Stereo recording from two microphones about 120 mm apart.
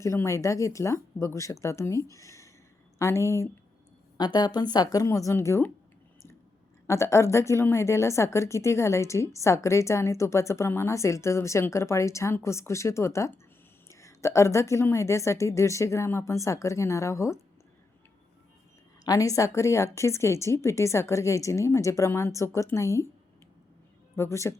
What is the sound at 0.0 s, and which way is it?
A woman's voice, 25° left (ahead or behind).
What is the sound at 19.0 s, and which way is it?
Speech, 30° left (ahead or behind).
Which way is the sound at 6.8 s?
25° left (ahead or behind).